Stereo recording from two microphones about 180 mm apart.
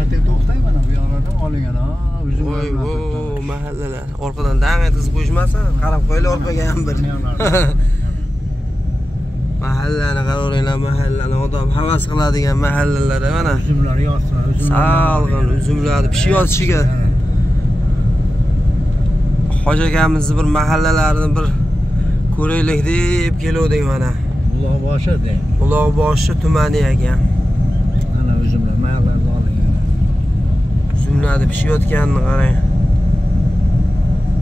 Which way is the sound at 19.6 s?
5° left (ahead or behind).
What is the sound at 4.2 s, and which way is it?
Speech, centre (ahead or behind).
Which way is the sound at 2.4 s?
Centre (ahead or behind).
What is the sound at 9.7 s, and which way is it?
Speech, 20° left (ahead or behind).